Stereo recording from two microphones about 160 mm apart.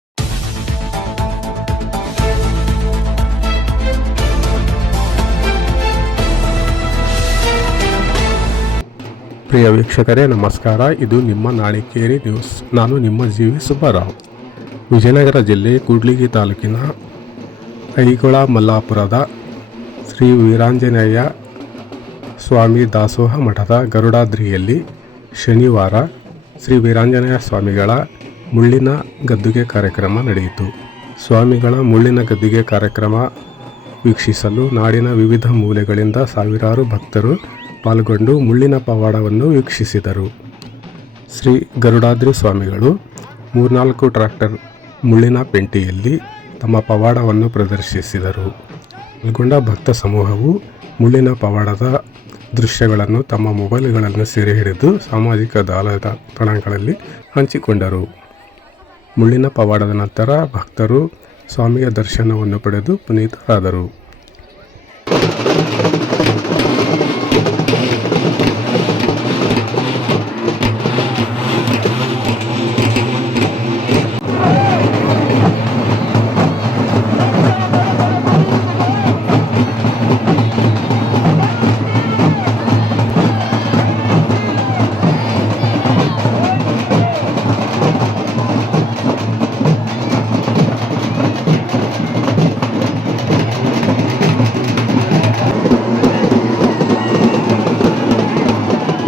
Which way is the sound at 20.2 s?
20° left (ahead or behind).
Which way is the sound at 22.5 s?
20° left (ahead or behind).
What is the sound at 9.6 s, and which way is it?
A man's voice, 35° left (ahead or behind).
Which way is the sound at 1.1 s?
Centre (ahead or behind).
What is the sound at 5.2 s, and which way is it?
Music, centre (ahead or behind).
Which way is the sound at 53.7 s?
15° left (ahead or behind).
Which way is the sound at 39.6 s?
20° left (ahead or behind).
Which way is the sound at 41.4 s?
25° left (ahead or behind).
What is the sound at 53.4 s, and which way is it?
Speech, 5° left (ahead or behind).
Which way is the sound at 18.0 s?
25° left (ahead or behind).